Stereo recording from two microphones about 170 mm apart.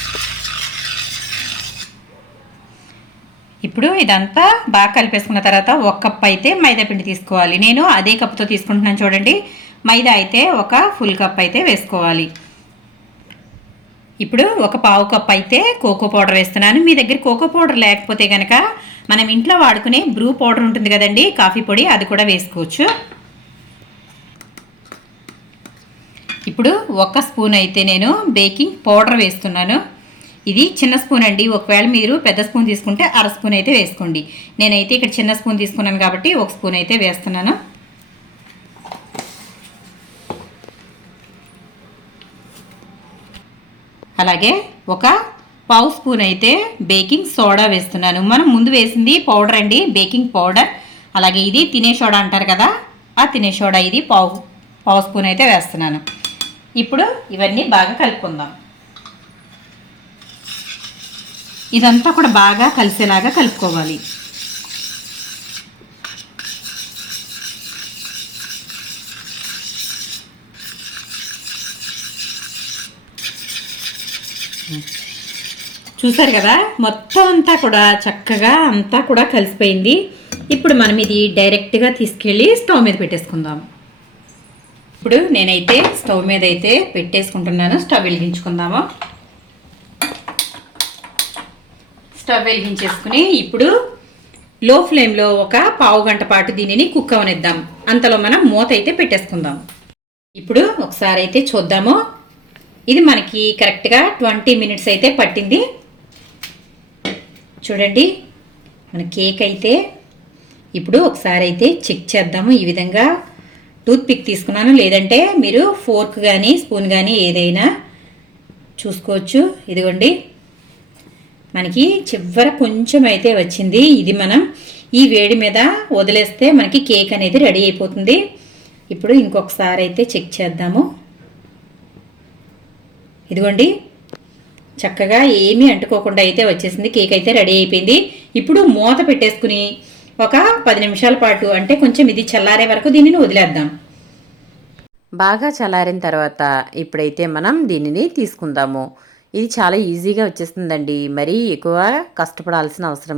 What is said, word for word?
ఇప్పుడు ఇదంతా బాగా కలిపేసుకున్న తర్వాత ఒక కప్ అయితే మైదా పిండి తీసుకోవాలి. నేను అదే కప్తో తీసుకుంటున్నాను చూడండి. మైదా అయితే ఒక ఫుల్ కప్ అయితే వేసుకోవాలి. ఇప్పుడు ఒక పావు కప్ అయితే కోకో పౌడర్ వేస్తున్నాను. మీ దగ్గర కోకో పౌడర్ లేకపోతే కనుక మనం ఇంట్లో వాడుకునే బ్రూ పౌడర్ ఉంటుంది కదండి, కాఫీ పొడి, అది కూడా వేసుకోవచ్చు. ఇప్పుడు ఒక స్పూన్ అయితే నేను బేకింగ్ పౌడర్ వేస్తున్నాను. ఇది చిన్న స్పూన్ అండి. ఒకవేళ మీరు పెద్ద స్పూన్ తీసుకుంటే అర స్పూన్ అయితే వేసుకోండి. నేనైతే ఇక్కడ చిన్న స్పూన్ తీసుకున్నాను కాబట్టి ఒక స్పూన్ అయితే వేస్తున్నాను. అలాగే ఒక పావు స్పూన్ అయితే బేకింగ్ సోడా వేస్తున్నాను. మనం ముందు వేసింది పౌడర్ అండి, బేకింగ్ పౌడర్. అలాగే ఇది తినే సోడా అంటారు కదా, ఆ తినే సోడా ఇది పావు పావు స్పూన్ అయితే వేస్తున్నాను. ఇప్పుడు ఇవన్నీ బాగా కలుపుకుందాం. ఇదంతా కూడా బాగా కలిసేలాగా కలుపుకోవాలి. చూసారు కదా, మొత్తం అంతా కూడా చక్కగా అంతా కూడా కలిసిపోయింది. ఇప్పుడు మనం ఇది డైరెక్ట్గా తీసుకెళ్ళి స్టవ్ మీద పెట్టేసుకుందాం. ఇప్పుడు నేనైతే స్టవ్ మీద అయితే పెట్టేసుకుంటున్నాను. స్టవ్ వెలిగించుకుందాము. స్టవ్ వెలిగించేసుకుని ఇప్పుడు లో ఫ్లేమ్లో ఒక పావు గంట పాటు దీనిని కుక్ అవనిద్దాం. అంతలో మనం మూత అయితే పెట్టేసుకుందాం. ఇప్పుడు ఒకసారి అయితే చూద్దాము. ఇది మనకి కరెక్ట్గా ట్వంటీ మినిట్స్ అయితే పట్టింది. చూడండి మన కేక్ అయితే. ఇప్పుడు ఒకసారి అయితే చెక్ చేద్దాము. ఈ విధంగా టూత్ పిక్ తీసుకున్నాను, లేదంటే మీరు ఫోర్క్ కానీ స్పూన్ కానీ ఏదైనా చూసుకోవచ్చు. ఇదిగోండి మనకి చివర కొంచెం అయితే వచ్చింది. ఇది మనం ఈ వేడి మీద వదిలేస్తే మనకి కేక్ అనేది రెడీ అయిపోతుంది. ఇప్పుడు ఇంకొకసారి అయితే చెక్ చేద్దాము. ఇదిగోండి చక్కగా ఏమీ అంటుకోకుండా అయితే వచ్చేసింది. కేక్ అయితే రెడీ అయిపోయింది. ఇప్పుడు మూత పెట్టేసుకుని ఒక పది నిమిషాల పాటు, అంటే కొంచెం ఇది చల్లారే వరకు దీనిని వదిలేద్దాం. బాగా చల్లారిన తర్వాత ఇప్పుడైతే మనం దీనిని తీసుకుందాము. ఇది చాలా ఈజీగా వచ్చేస్తుందండి. మరీ ఎక్కువ కష్టపడాల్సిన అవసరం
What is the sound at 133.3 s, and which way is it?
A woman's voice, 50° right (ahead or behind).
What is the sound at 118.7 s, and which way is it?
Speech, 45° right (ahead or behind).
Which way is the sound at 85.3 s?
45° right (ahead or behind).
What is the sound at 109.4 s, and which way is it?
Speech, 45° right (ahead or behind).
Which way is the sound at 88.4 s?
20° right (ahead or behind).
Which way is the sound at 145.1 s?
20° right (ahead or behind).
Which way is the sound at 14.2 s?
60° left (ahead or behind).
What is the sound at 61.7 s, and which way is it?
A woman's voice, 45° left (ahead or behind).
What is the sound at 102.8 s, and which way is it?
Speech, 45° right (ahead or behind).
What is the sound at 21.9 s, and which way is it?
Speech, 50° left (ahead or behind).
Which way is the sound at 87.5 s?
45° right (ahead or behind).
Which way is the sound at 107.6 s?
45° right (ahead or behind).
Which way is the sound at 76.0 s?
40° left (ahead or behind).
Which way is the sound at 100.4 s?
40° right (ahead or behind).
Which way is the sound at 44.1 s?
40° left (ahead or behind).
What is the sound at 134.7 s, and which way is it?
A woman's voice, 50° right (ahead or behind).